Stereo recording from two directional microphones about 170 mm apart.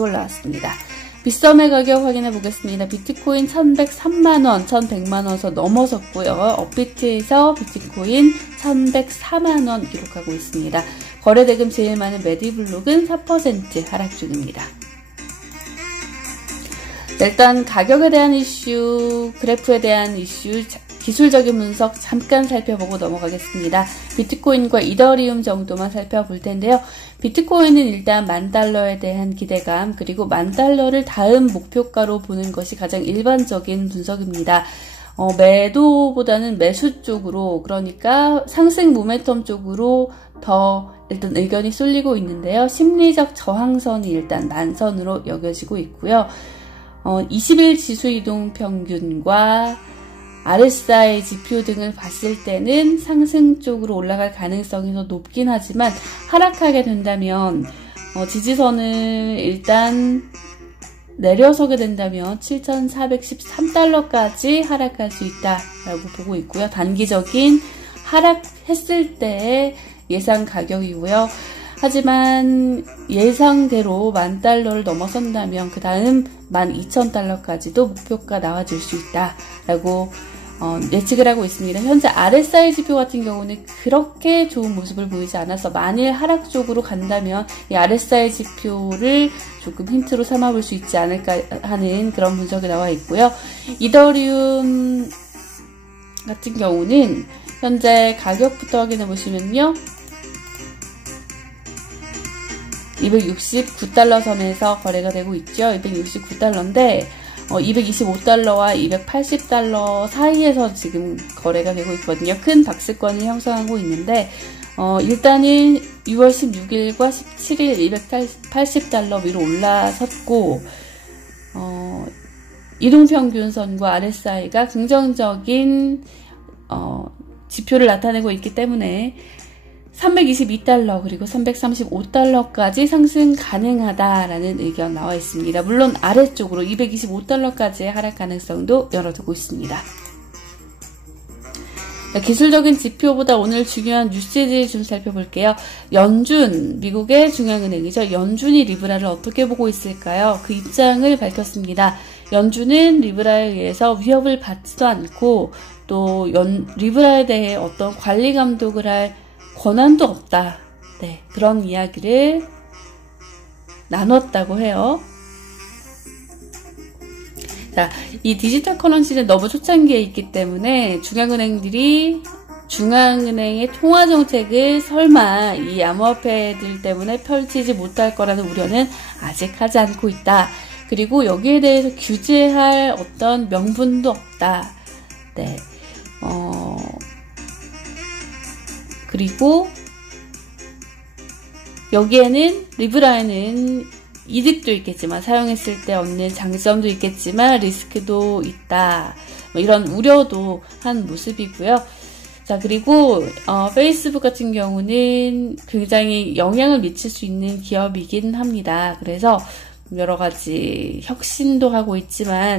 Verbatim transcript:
올라왔습니다. 빗썸의 가격 확인해 보겠습니다. 비트코인 천백삼만 원, 천백만 원 선 넘어섰고요. 업비트에서 비트코인 천백사만 원 기록하고 있습니다. 거래대금 제일 많은 메디블록은 사 퍼센트 하락 중입니다. 일단 가격에 대한 이슈, 그래프에 대한 이슈, 기술적인 분석 잠깐 살펴보고 넘어가겠습니다. 비트코인과 이더리움 정도만 살펴볼 텐데요. 비트코인은 일단 만 달러에 대한 기대감, 그리고 만 달러를 다음 목표가로 보는 것이 가장 일반적인 분석입니다. 어, 매도보다는 매수 쪽으로, 그러니까 상승 모멘텀 쪽으로 더 일단 의견이 쏠리고 있는데요. 심리적 저항선이 일단 난선으로 여겨지고 있고요. 어, 이십 일 지수 이동 평균과 알에스아이 지표 등을 봤을 때는 상승 쪽으로 올라갈 가능성이 더 높긴 하지만 하락하게 된다면 어, 지지선을 일단 내려서게 된다면 칠천사백십삼 달러까지 하락할 수 있다라고 보고 있고요. 단기적인 하락했을 때의 예상 가격이고요. 하지만 예상대로 만 달러를 넘어선다면 그 다음 만 이천 달러까지도 목표가 나와줄 수 있다라고 어, 예측을 하고 있습니다. 현재 알에스아이 지표 같은 경우는 그렇게 좋은 모습을 보이지 않아서 만일 하락 쪽으로 간다면 이 알에스아이 지표를 조금 힌트로 삼아볼 수 있지 않을까 하는 그런 분석이 나와 있고요. 이더리움 같은 경우는 현재 가격부터 확인해 보시면요. 이백육십구 달러 선에서 거래가 되고 있죠. 이백육십구 달러인데 어, 이백이십오 달러와 이백팔십 달러 사이에서 지금 거래가 되고 있거든요. 큰 박스권을 형성하고 있는데 어, 일단은 유월 십육일과 십칠일 이백팔십 달러 위로 올라섰고 어, 이동평균선과 알에스아이가 긍정적인 어, 지표를 나타내고 있기 때문에 삼백이십이 달러 그리고 삼백삼십오 달러까지 상승 가능하다라는 의견 나와 있습니다. 물론 아래쪽으로 이백이십오 달러까지의 하락 가능성도 열어두고 있습니다. 기술적인 지표보다 오늘 중요한 뉴스지 좀 살펴볼게요. 연준, 미국의 중앙은행이죠. 연준이 리브라를 어떻게 보고 있을까요? 그 입장을 밝혔습니다. 연준은 리브라에 의해서 위협을 받지도 않고 또 연, 리브라에 대해 어떤 관리 감독을 할 권한도 없다. 네, 그런 이야기를 나눴다고 해요. 자, 이 디지털 커런시는 너무 초창기에 있기 때문에 중앙은행들이 중앙은행의 통화 정책을 설마 이 암호화폐들 때문에 펼치지 못할 거라는 우려는 아직 하지 않고 있다. 그리고 여기에 대해서 규제할 어떤 명분도 없다. 네, 어. 그리고 여기에는 리브라에는 이득도 있겠지만 사용했을 때 얻는 장점도 있겠지만 리스크도 있다. 뭐 이런 우려도 한 모습이고요. 자, 그리고 어, 페이스북 같은 경우는 굉장히 영향을 미칠 수 있는 기업이긴 합니다. 그래서 여러 가지 혁신도 하고 있지만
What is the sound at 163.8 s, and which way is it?
Speech, 35° right (ahead or behind).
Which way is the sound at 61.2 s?
30° right (ahead or behind).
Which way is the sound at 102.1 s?
45° right (ahead or behind).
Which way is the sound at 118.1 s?
30° right (ahead or behind).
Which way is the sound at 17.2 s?
25° right (ahead or behind).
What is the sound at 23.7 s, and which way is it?
Speech, 25° right (ahead or behind).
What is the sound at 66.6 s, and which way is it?
Speech, 30° right (ahead or behind).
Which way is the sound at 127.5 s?
35° right (ahead or behind).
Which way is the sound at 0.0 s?
20° right (ahead or behind).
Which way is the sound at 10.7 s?
25° right (ahead or behind).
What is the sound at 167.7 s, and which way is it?
A woman's voice, 40° right (ahead or behind).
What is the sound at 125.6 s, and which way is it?
Speech, 20° right (ahead or behind).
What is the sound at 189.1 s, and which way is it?
Speech, 35° right (ahead or behind).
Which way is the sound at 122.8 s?
30° right (ahead or behind).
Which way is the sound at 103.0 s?
25° right (ahead or behind).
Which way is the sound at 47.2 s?
30° right (ahead or behind).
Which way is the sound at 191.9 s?
35° right (ahead or behind).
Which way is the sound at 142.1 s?
25° right (ahead or behind).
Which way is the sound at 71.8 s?
25° right (ahead or behind).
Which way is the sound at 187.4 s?
45° right (ahead or behind).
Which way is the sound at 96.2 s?
30° right (ahead or behind).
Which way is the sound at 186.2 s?
40° right (ahead or behind).